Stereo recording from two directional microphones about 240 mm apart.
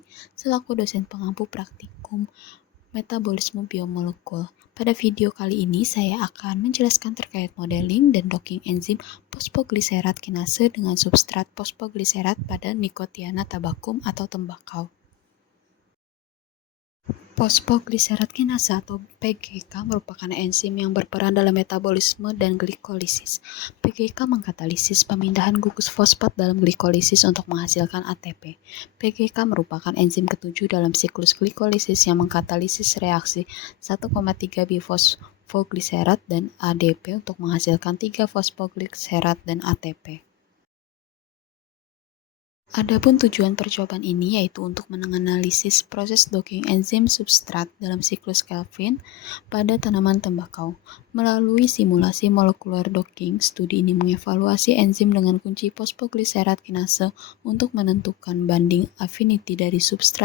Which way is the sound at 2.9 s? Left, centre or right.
Left.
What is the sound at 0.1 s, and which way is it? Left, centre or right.
Speech, left.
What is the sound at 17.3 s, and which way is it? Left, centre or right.
Speech, left.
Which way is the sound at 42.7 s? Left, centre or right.
Left.